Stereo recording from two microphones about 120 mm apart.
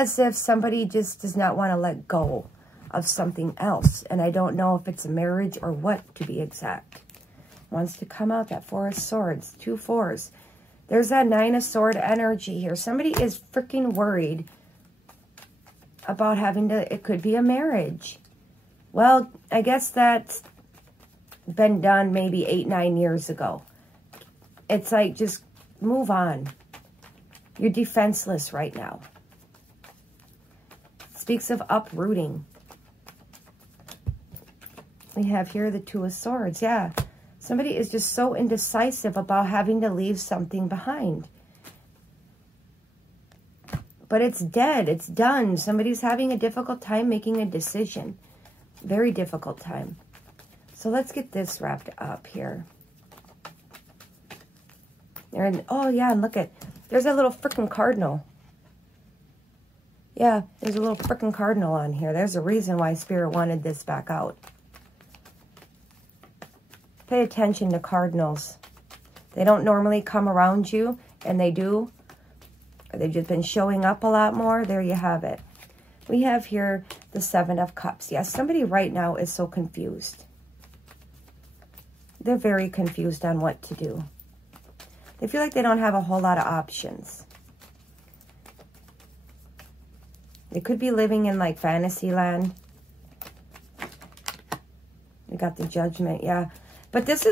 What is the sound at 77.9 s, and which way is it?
Speech, 5° left (ahead or behind).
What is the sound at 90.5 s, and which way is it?
Speech, 10° left (ahead or behind).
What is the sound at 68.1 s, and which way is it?
Speech, 10° left (ahead or behind).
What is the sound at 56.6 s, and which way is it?
Bird, 20° left (ahead or behind).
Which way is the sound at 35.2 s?
15° left (ahead or behind).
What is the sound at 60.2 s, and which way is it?
A woman's voice, centre (ahead or behind).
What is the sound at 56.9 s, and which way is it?
Speech, 10° left (ahead or behind).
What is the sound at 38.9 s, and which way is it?
Speech, 15° left (ahead or behind).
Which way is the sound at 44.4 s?
15° left (ahead or behind).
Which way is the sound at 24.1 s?
15° left (ahead or behind).